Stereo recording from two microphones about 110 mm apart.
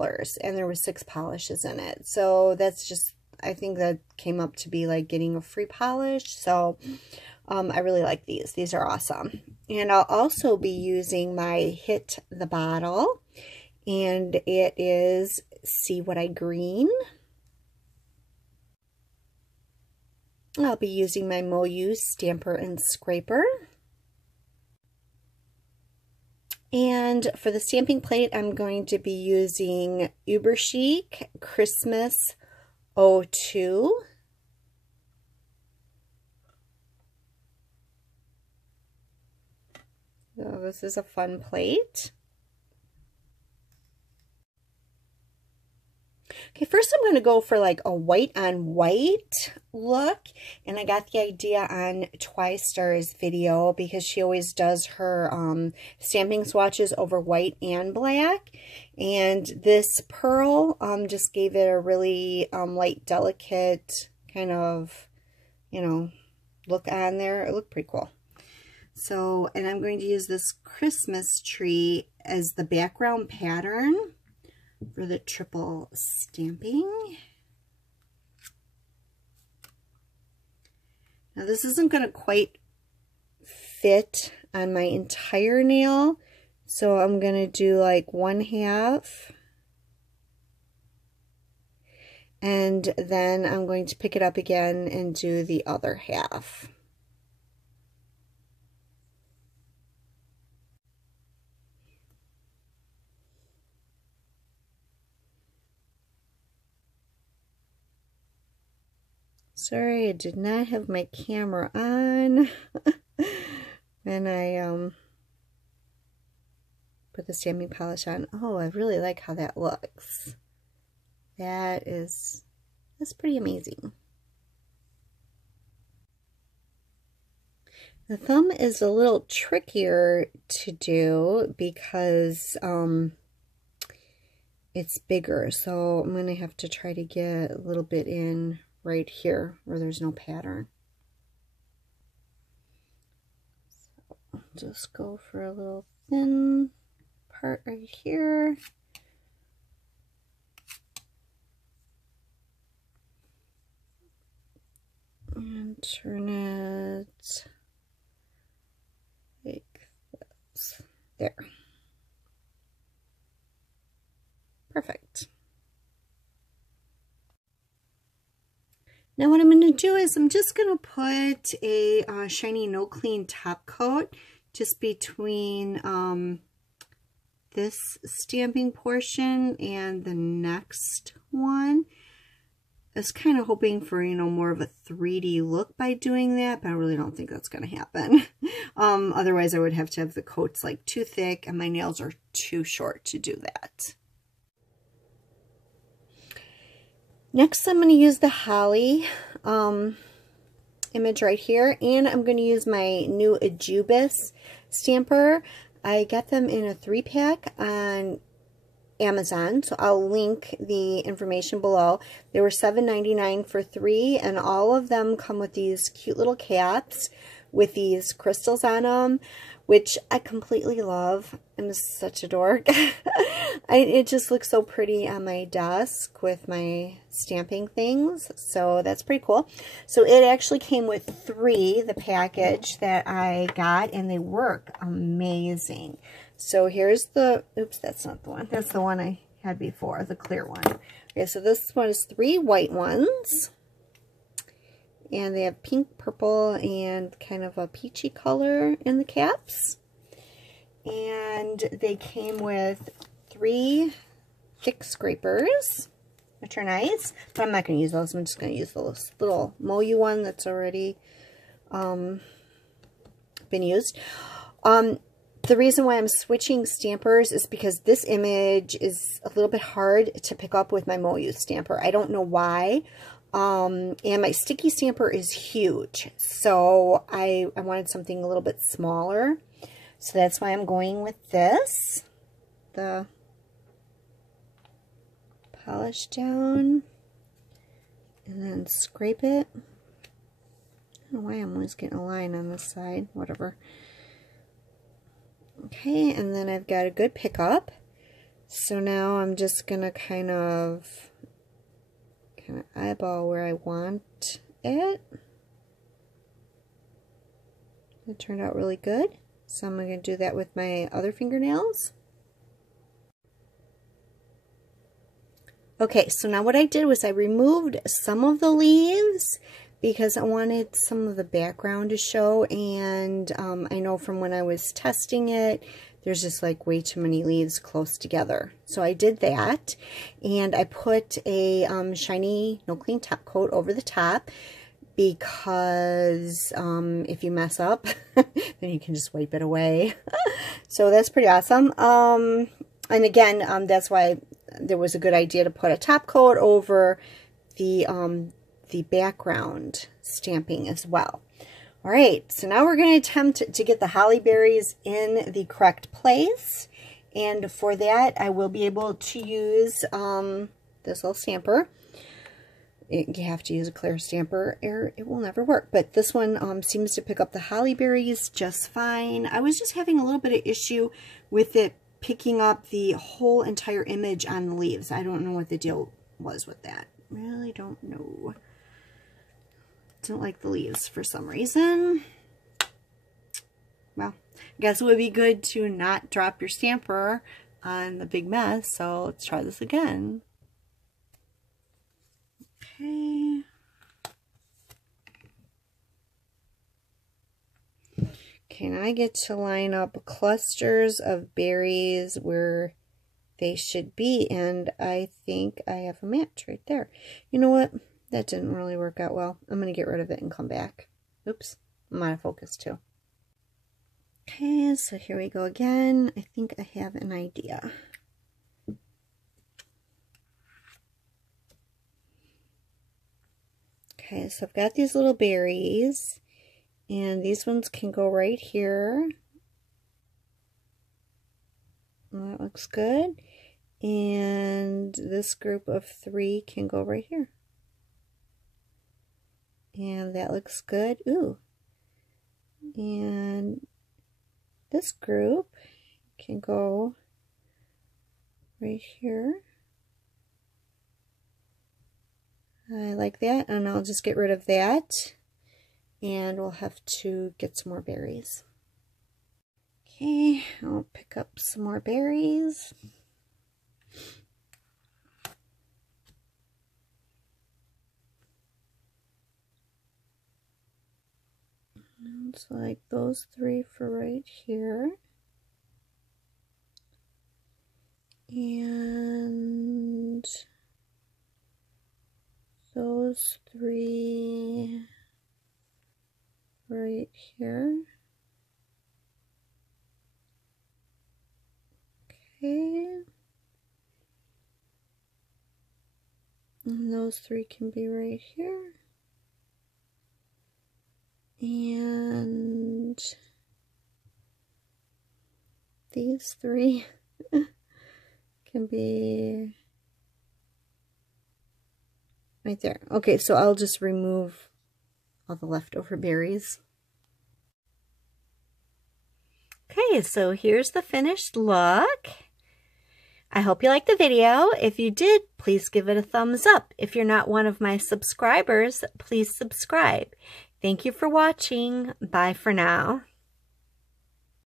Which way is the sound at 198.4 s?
45° right (ahead or behind).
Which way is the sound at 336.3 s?
Centre (ahead or behind).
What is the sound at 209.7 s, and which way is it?
Speech, centre (ahead or behind).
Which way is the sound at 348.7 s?
Centre (ahead or behind).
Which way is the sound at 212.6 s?
40° right (ahead or behind).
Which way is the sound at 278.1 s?
Centre (ahead or behind).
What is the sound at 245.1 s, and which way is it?
Speech, centre (ahead or behind).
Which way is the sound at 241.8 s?
55° right (ahead or behind).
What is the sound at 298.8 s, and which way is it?
Speech, centre (ahead or behind).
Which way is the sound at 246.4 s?
40° right (ahead or behind).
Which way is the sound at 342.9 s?
35° right (ahead or behind).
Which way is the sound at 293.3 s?
50° right (ahead or behind).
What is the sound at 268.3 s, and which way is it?
Speech, centre (ahead or behind).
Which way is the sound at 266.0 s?
Centre (ahead or behind).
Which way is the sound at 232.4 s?
Centre (ahead or behind).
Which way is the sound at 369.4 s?
Centre (ahead or behind).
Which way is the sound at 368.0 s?
Centre (ahead or behind).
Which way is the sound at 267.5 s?
45° right (ahead or behind).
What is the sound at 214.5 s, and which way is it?
Speech, centre (ahead or behind).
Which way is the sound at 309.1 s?
Centre (ahead or behind).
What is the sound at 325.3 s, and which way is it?
Speech, centre (ahead or behind).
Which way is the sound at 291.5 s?
Centre (ahead or behind).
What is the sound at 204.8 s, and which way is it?
Speech, 40° right (ahead or behind).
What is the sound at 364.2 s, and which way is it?
Speech, 45° right (ahead or behind).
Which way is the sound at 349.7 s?
Centre (ahead or behind).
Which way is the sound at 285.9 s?
Centre (ahead or behind).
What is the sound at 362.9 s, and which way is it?
Speech, centre (ahead or behind).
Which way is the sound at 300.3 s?
55° right (ahead or behind).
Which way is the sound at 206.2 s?
Centre (ahead or behind).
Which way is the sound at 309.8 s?
Centre (ahead or behind).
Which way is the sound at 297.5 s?
Centre (ahead or behind).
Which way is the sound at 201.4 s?
45° right (ahead or behind).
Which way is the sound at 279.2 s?
Centre (ahead or behind).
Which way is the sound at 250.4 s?
5° right (ahead or behind).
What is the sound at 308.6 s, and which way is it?
Speech, centre (ahead or behind).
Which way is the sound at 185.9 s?
Centre (ahead or behind).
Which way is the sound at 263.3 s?
Centre (ahead or behind).